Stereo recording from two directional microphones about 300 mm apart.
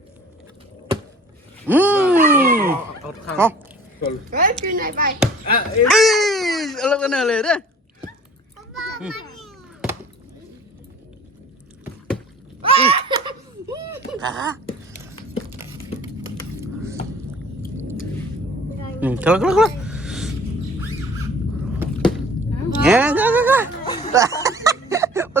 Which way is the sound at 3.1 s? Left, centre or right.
Centre.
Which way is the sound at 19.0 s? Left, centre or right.
Centre.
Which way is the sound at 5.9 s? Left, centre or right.
Centre.